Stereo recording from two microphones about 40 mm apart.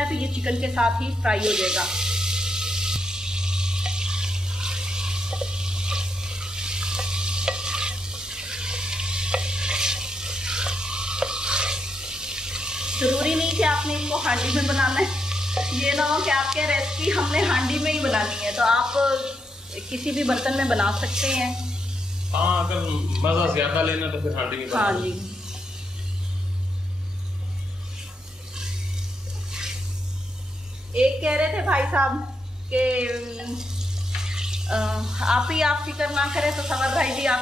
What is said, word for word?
तो ये चिकन के साथ ही फ्राई हो जाएगा। ज़रूरी नहीं कि आपने इसको हांडी में बनाना है, ये ना हो कि आपके रेसिपी हमने हांडी में ही बनानी है, तो आप किसी भी बर्तन में बना सकते हैं। हाँ, अगर मज़ा ज़्यादा लेना तो फिर हांडी में बना। हाँ जी। एक कह रहे थे भाई साहब कि आप ही आप फिक्र ना करें, तो सवर भाई भी आप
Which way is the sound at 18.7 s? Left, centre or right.
Centre.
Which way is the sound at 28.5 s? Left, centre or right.
Centre.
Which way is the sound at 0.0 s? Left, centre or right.
Right.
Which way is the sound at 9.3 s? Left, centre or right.
Centre.